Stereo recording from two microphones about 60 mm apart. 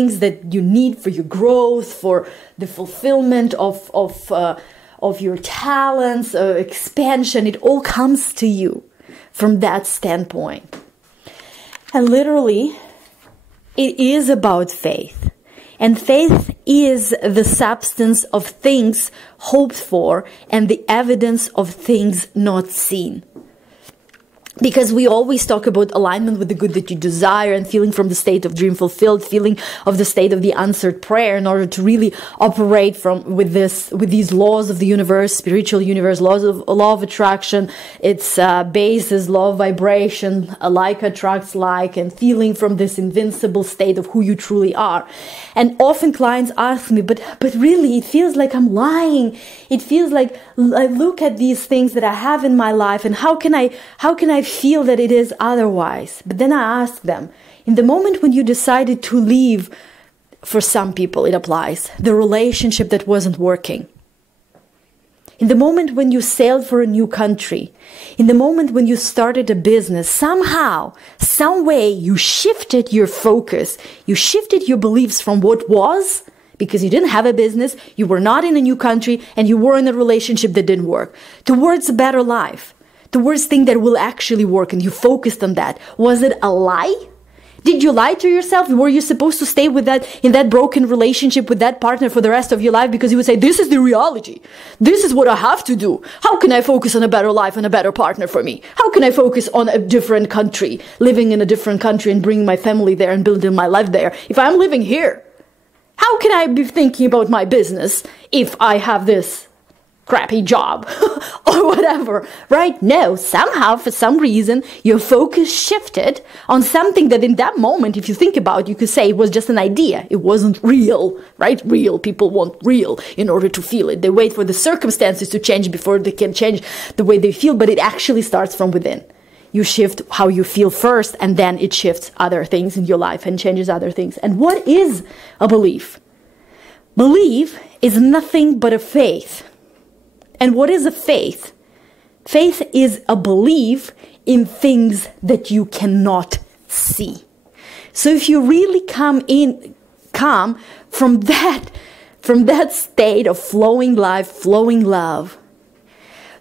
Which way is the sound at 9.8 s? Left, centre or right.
Centre.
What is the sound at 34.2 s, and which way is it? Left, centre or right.
Speech, right.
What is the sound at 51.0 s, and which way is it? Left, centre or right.
A woman's voice, centre.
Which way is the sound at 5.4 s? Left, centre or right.
Centre.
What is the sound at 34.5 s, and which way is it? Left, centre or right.
A woman's voice, centre.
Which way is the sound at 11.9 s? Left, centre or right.
Left.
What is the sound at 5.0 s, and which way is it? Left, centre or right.
Speech, right.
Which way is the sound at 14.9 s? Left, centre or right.
Left.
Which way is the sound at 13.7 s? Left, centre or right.
Centre.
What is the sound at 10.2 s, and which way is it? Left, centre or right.
Speech, centre.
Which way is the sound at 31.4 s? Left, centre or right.
Centre.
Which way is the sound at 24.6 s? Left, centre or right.
Centre.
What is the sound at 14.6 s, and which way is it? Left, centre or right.
A woman's voice, left.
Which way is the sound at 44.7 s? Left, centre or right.
Centre.